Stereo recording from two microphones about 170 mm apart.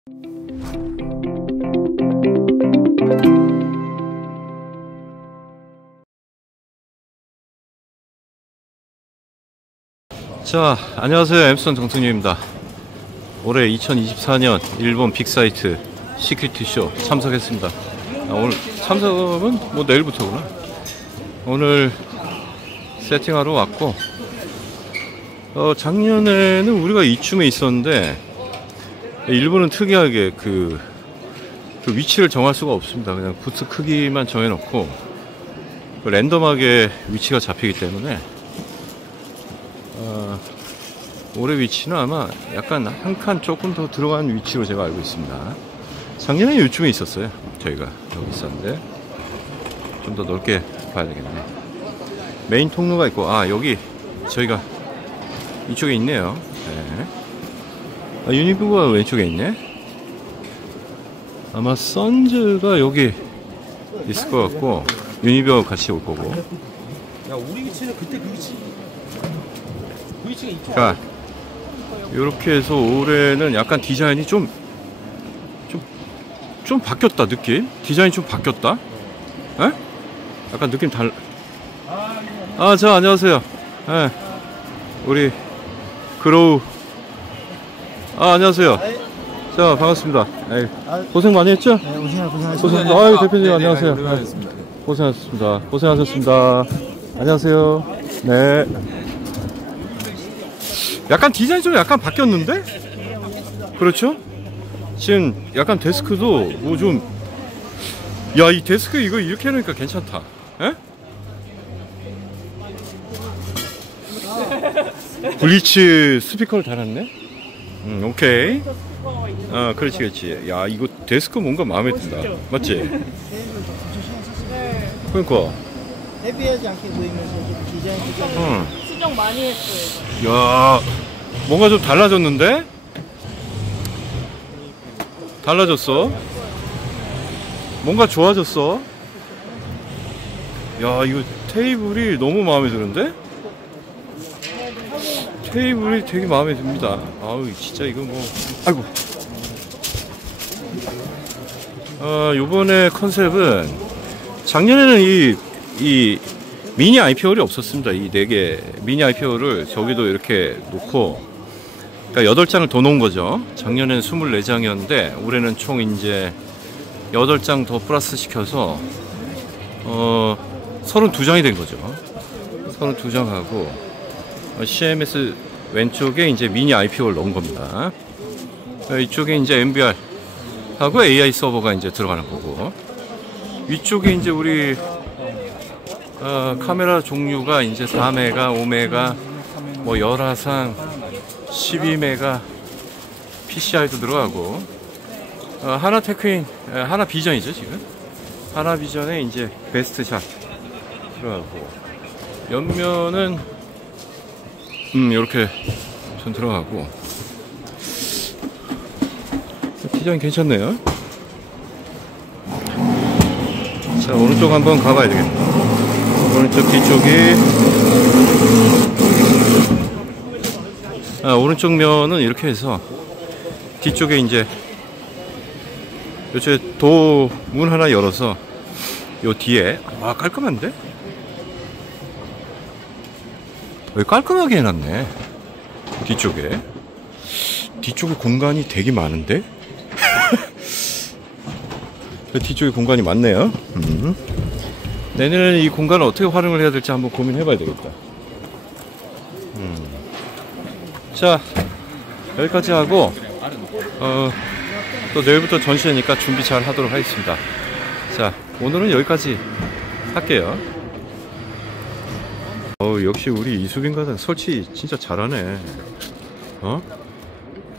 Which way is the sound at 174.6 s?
10° left (ahead or behind).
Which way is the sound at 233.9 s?
10° right (ahead or behind).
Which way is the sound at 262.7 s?
10° left (ahead or behind).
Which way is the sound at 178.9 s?
10° left (ahead or behind).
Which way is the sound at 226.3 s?
15° left (ahead or behind).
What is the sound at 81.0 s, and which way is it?
Speech, 5° right (ahead or behind).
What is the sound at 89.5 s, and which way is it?
A man's voice, 25° right (ahead or behind).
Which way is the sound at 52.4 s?
15° left (ahead or behind).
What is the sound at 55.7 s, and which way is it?
Speech, 10° left (ahead or behind).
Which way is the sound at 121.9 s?
50° right (ahead or behind).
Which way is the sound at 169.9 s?
10° left (ahead or behind).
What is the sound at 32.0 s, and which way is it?
Speech, 5° left (ahead or behind).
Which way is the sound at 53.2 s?
5° left (ahead or behind).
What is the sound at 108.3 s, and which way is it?
Speech, 5° left (ahead or behind).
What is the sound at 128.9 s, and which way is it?
Speech, 40° right (ahead or behind).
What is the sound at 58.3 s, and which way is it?
Speech, 25° left (ahead or behind).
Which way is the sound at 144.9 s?
10° left (ahead or behind).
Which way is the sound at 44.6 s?
20° left (ahead or behind).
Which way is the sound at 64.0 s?
10° left (ahead or behind).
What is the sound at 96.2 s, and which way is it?
A man's voice, 20° right (ahead or behind).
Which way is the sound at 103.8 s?
5° left (ahead or behind).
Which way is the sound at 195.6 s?
Centre (ahead or behind).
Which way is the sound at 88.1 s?
Centre (ahead or behind).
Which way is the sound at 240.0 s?
10° left (ahead or behind).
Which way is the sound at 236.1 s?
5° left (ahead or behind).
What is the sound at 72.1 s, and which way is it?
Speech, 5° left (ahead or behind).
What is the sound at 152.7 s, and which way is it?
Speech, 15° left (ahead or behind).